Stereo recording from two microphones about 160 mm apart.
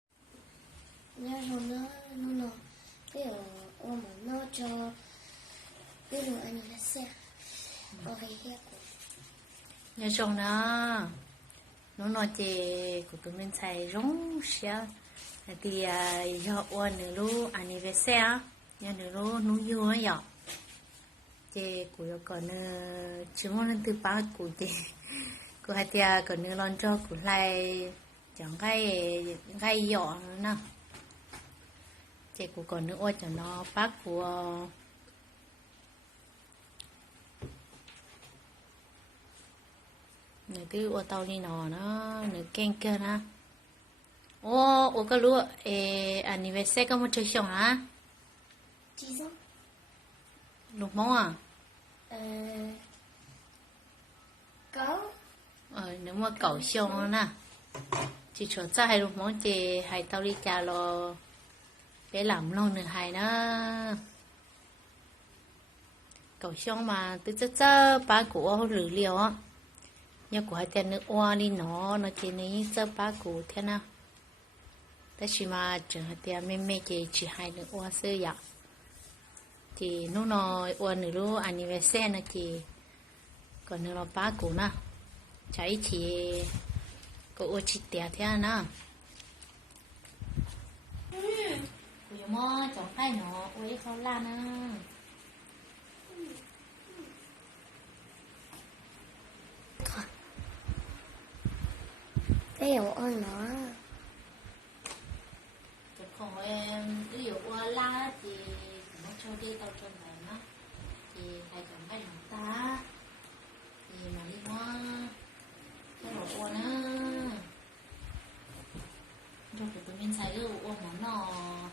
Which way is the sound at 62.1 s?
10° left (ahead or behind).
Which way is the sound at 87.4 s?
Centre (ahead or behind).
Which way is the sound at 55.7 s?
Centre (ahead or behind).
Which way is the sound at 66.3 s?
10° left (ahead or behind).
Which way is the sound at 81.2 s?
5° left (ahead or behind).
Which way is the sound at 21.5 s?
15° left (ahead or behind).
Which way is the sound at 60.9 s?
10° left (ahead or behind).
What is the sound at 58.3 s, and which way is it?
A woman's voice, 10° left (ahead or behind).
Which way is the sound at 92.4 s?
25° left (ahead or behind).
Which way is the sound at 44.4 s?
Centre (ahead or behind).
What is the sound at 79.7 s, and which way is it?
A woman's voice, 5° left (ahead or behind).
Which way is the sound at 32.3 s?
10° left (ahead or behind).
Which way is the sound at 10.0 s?
10° left (ahead or behind).